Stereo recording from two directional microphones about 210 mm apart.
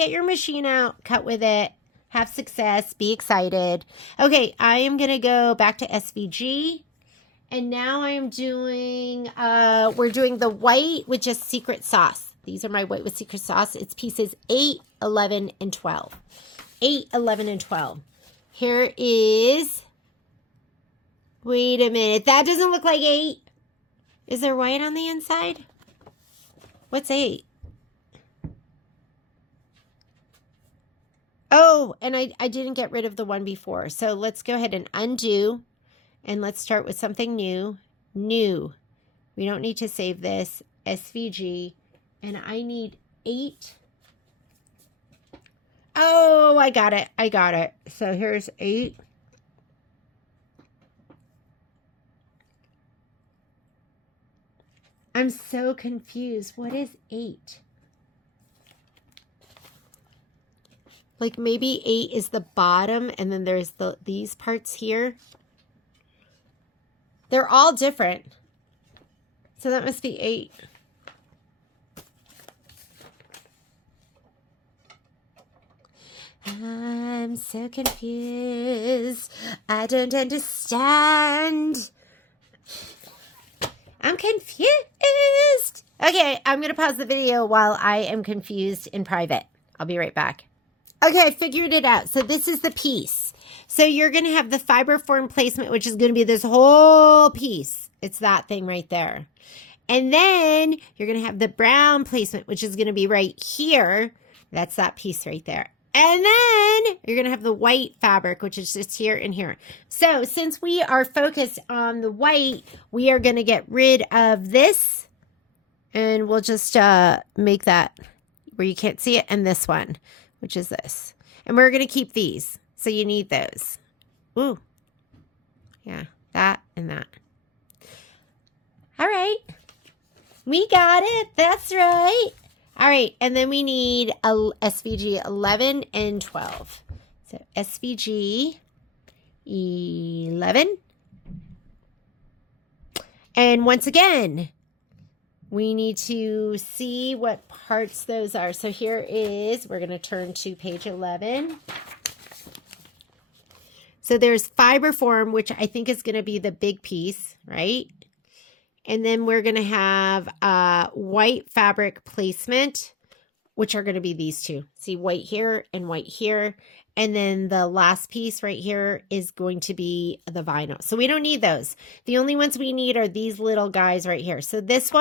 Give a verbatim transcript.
Get your machine out, cut with it, have success, be excited. Okay, I am going to go back to S V G. And now I am doing, uh, we're doing the white with just secret sauce. These are my white with secret sauce. It's pieces eight, eleven, and twelve. eight, eleven, and twelve. Here is, wait a minute. That doesn't look like eight. Is there white on the inside? What's eight? Oh, and I, I didn't get rid of the one before. So let's go ahead and undo. And let's start with something new. New. We don't need to save this. S V G. And I need eight. Oh, I got it. I got it. So here's eight. I'm so confused. What is eight? Like maybe eight is the bottom and then there's the these parts here. They're all different. So that must be eight. I'm so confused. I don't understand. I'm confused. Okay, I'm going to pause the video while I am confused in private. I'll be right back. Okay, I figured it out. So this is the piece. So you're going to have the fiber form placement, which is going to be this whole piece. It's that thing right there. And then you're going to have the brown placement, which is going to be right here. That's that piece right there. And then you're going to have the white fabric, which is just here and here. So since we are focused on the white, we are going to get rid of this. And we'll just uh, make that where you can't see it. And this one, which is this. And we're going to keep these. So you need those. Ooh. Yeah, that and that. All right. We got it. That's right. All right. And then we need a S V G eleven and twelve. So S V G eleven. And once again, we need to see what parts those are. So here is, we're going to turn to page eleven. So there's fiber form, which I think is going to be the big piece, right? And then we're going to have uh, white fabric placement, which are going to be these two. See, white here and white here. And then the last piece right here is going to be the vinyl. So we don't need those. The only ones we need are these little guys right here. So this one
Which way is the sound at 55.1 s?
45° left (ahead or behind).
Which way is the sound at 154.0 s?
35° left (ahead or behind).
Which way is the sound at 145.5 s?
45° left (ahead or behind).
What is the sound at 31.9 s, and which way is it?
Speech, 25° left (ahead or behind).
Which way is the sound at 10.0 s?
15° left (ahead or behind).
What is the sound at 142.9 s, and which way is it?
Speech, 40° left (ahead or behind).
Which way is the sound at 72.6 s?
45° left (ahead or behind).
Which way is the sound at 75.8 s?
25° left (ahead or behind).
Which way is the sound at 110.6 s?
Centre (ahead or behind).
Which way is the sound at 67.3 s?
25° left (ahead or behind).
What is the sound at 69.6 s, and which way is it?
A woman's voice, 25° left (ahead or behind).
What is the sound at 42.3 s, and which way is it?
A woman's voice, 55° left (ahead or behind).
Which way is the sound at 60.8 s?
25° left (ahead or behind).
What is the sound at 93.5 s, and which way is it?
A woman's voice, 35° left (ahead or behind).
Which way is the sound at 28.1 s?
40° left (ahead or behind).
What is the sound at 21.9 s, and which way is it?
Speech, 30° left (ahead or behind).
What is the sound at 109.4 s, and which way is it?
A woman's voice, 40° left (ahead or behind).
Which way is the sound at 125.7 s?
45° left (ahead or behind).